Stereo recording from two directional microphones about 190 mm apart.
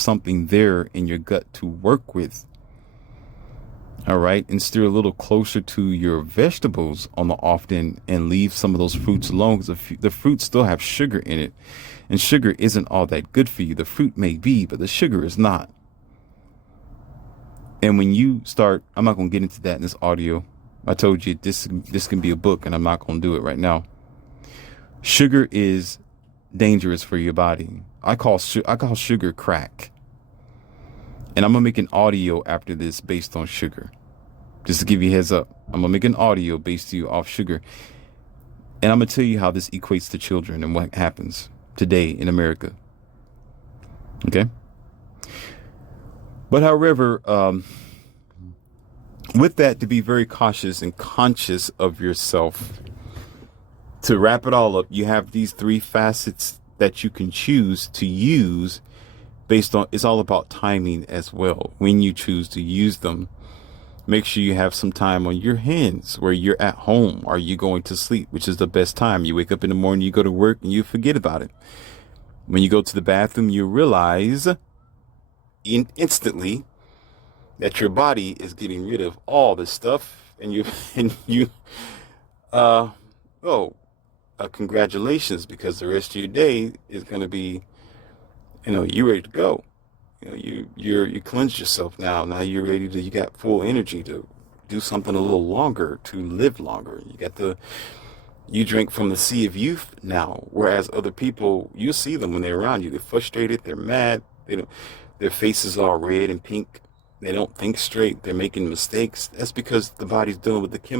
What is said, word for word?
something there in your gut to work with. All right. And steer a little closer to your vegetables on the often and leave some of those fruits alone, because the, the fruits still have sugar in it, and sugar isn't all that good for you. The fruit may be, but the sugar is not. And when you start, I'm not going to get into that in this audio. I told you this, this can be a book, and I'm not going to do it right now. Sugar is dangerous for your body. I call, I call sugar crack. And I'm going to make an audio after this based on sugar. Just to give you a heads up. I'm going to make an audio based to you off sugar. And I'm going to tell you how this equates to children and what happens today in America. Okay? But however, um, with that, to be very cautious and conscious of yourself, to wrap it all up, you have these three facets that you can choose to use based on, it's all about timing as well. When you choose to use them, make sure you have some time on your hands where you're at home. Are you going to sleep, which is the best time? You wake up in the morning, you go to work, and you forget about it. When you go to the bathroom, you realize in, instantly that your body is getting rid of all this stuff, and you and you uh oh uh, congratulations, because the rest of your day is going to be, you know, you're ready to go. You know, you you're you cleansed yourself now. Now you're ready to, you got full energy to do something a little longer, to live longer. You got the, you drink from the sea of youth now, whereas other people, you see them when they're around you, they're frustrated, they're mad, they don't, their faces are red and pink. They don't think straight. They're making mistakes. That's because the body's dealing with the chemicals.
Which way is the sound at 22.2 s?
50° right (ahead or behind).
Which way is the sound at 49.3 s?
50° right (ahead or behind).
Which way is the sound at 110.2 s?
45° right (ahead or behind).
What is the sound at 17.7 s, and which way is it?
Speech, 50° right (ahead or behind).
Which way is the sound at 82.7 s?
40° right (ahead or behind).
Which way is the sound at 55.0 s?
40° right (ahead or behind).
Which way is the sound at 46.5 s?
50° right (ahead or behind).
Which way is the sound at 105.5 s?
45° right (ahead or behind).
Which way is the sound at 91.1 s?
45° right (ahead or behind).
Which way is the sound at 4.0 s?
50° right (ahead or behind).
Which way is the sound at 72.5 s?
50° right (ahead or behind).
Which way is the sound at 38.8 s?
45° right (ahead or behind).